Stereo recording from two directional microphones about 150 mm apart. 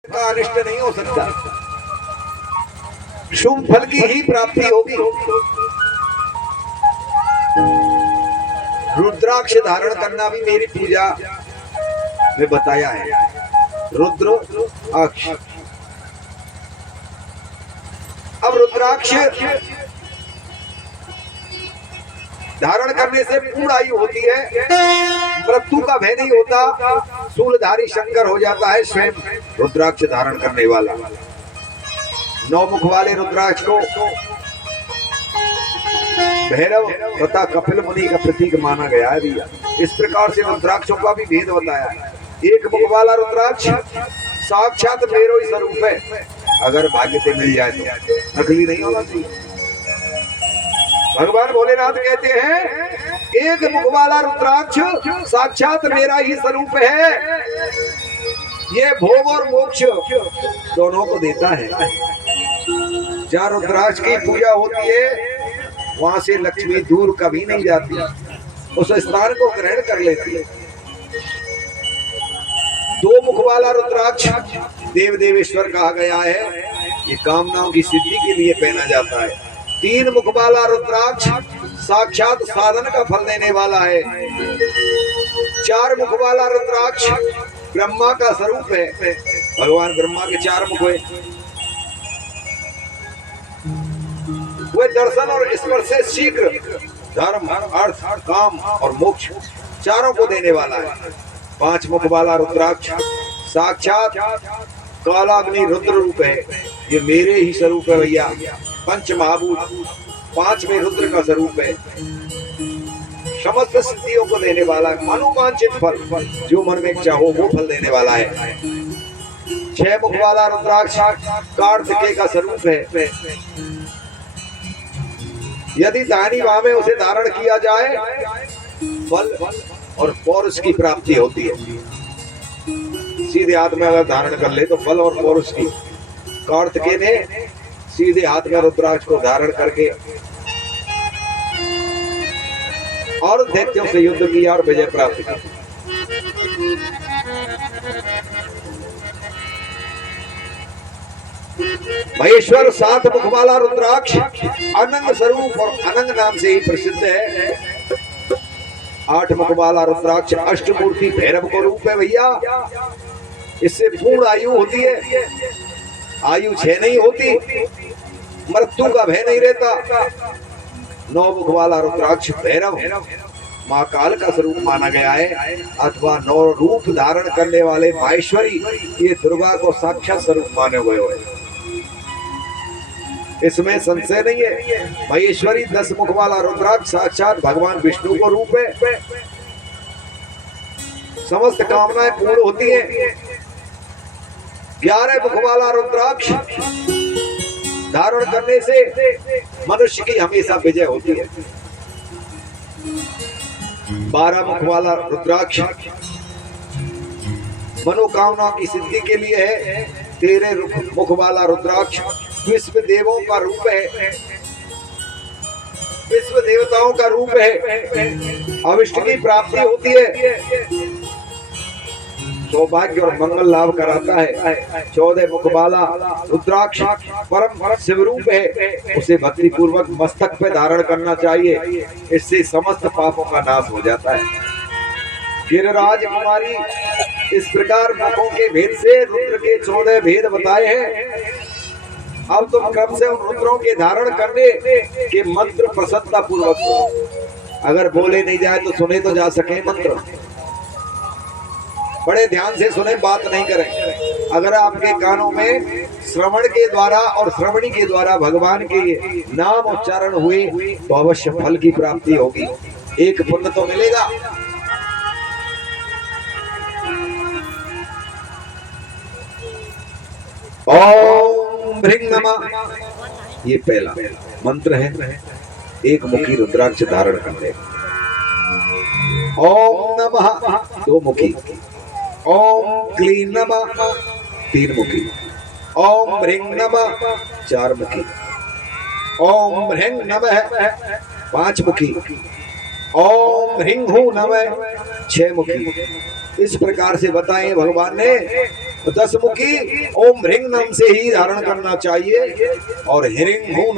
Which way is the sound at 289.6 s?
40° right (ahead or behind).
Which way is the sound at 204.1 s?
40° right (ahead or behind).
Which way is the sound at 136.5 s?
40° right (ahead or behind).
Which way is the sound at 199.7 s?
40° right (ahead or behind).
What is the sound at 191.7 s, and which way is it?
A man's voice, 40° right (ahead or behind).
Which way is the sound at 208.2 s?
40° right (ahead or behind).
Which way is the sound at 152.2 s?
40° right (ahead or behind).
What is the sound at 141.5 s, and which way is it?
Organ, 40° right (ahead or behind).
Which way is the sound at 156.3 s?
40° right (ahead or behind).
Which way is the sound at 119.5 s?
40° right (ahead or behind).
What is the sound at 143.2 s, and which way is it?
A man's voice, 40° right (ahead or behind).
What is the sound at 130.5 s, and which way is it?
A man's voice, 40° right (ahead or behind).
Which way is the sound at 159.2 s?
40° right (ahead or behind).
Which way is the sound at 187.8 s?
45° left (ahead or behind).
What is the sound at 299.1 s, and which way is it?
A man's voice, 40° right (ahead or behind).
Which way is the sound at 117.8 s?
40° right (ahead or behind).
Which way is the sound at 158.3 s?
20° right (ahead or behind).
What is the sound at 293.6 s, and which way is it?
A man's voice, 40° right (ahead or behind).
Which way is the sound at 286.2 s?
40° right (ahead or behind).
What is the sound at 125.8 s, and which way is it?
A man's voice, 40° right (ahead or behind).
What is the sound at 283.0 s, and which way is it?
A man's voice, 40° right (ahead or behind).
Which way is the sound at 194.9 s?
40° right (ahead or behind).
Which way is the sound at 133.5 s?
40° right (ahead or behind).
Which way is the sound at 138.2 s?
40° right (ahead or behind).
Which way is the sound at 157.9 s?
20° right (ahead or behind).